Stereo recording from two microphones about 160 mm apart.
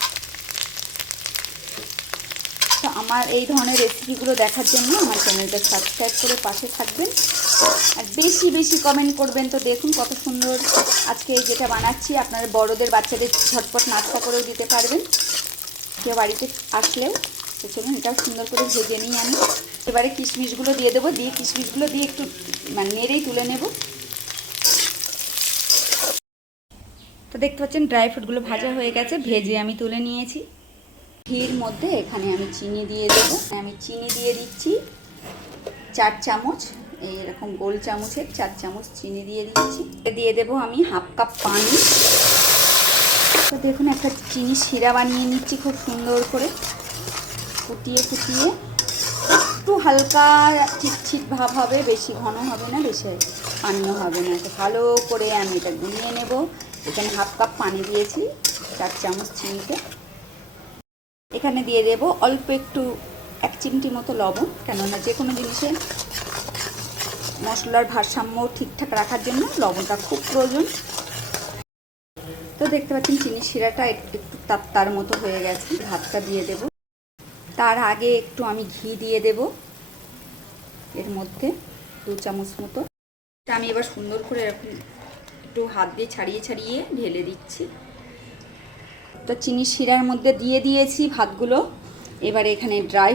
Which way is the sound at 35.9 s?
20° right (ahead or behind).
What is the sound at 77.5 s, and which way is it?
A woman's voice, 20° right (ahead or behind).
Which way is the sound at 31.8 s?
25° right (ahead or behind).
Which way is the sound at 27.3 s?
10° right (ahead or behind).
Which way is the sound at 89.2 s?
20° right (ahead or behind).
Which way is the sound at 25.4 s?
10° left (ahead or behind).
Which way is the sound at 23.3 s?
20° right (ahead or behind).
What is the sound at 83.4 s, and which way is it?
A woman's voice, 90° left.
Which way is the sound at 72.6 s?
20° right (ahead or behind).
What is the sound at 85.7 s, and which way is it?
A woman's voice, 90° left.